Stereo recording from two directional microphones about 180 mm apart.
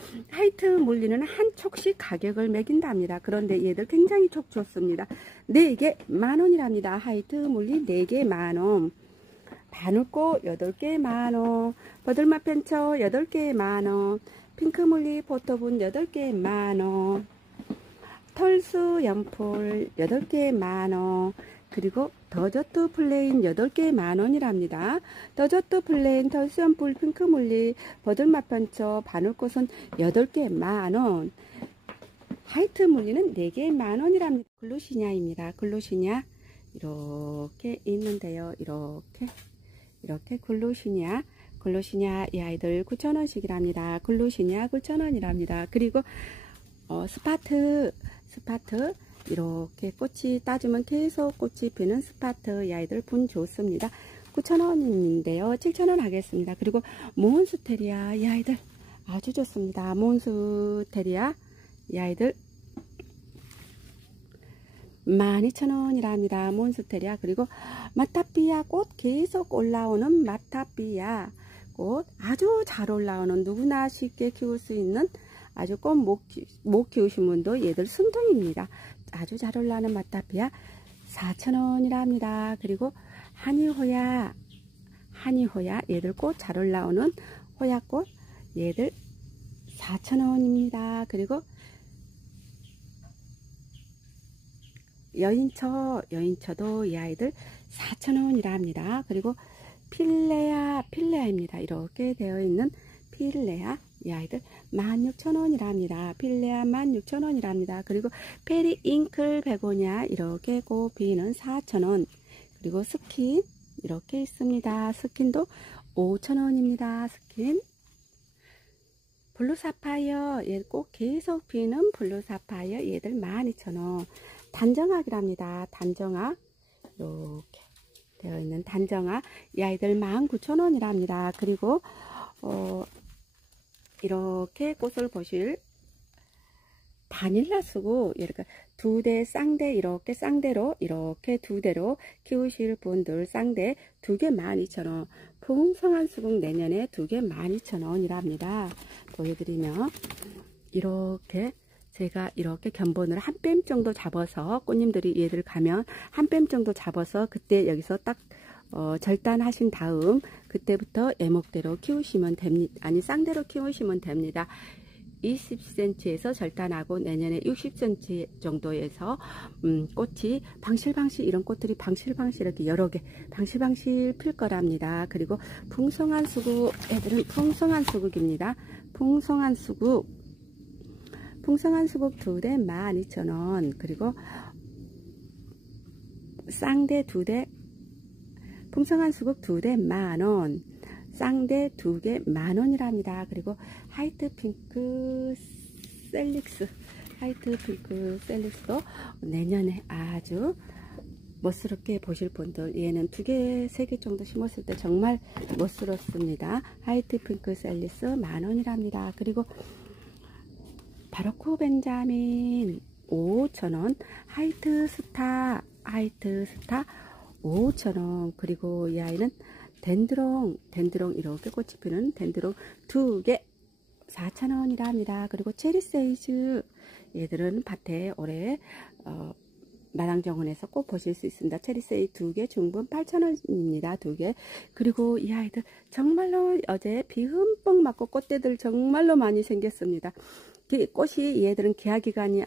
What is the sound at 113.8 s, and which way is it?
Speech, 5° right (ahead or behind).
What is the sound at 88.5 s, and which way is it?
Speech, 10° right (ahead or behind).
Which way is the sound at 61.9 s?
10° right (ahead or behind).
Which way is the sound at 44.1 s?
30° right (ahead or behind).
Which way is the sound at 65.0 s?
25° right (ahead or behind).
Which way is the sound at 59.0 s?
25° right (ahead or behind).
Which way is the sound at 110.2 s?
25° right (ahead or behind).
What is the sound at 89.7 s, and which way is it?
Speech, 20° right (ahead or behind).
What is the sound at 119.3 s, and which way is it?
Speech, 5° left (ahead or behind).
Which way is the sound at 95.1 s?
15° right (ahead or behind).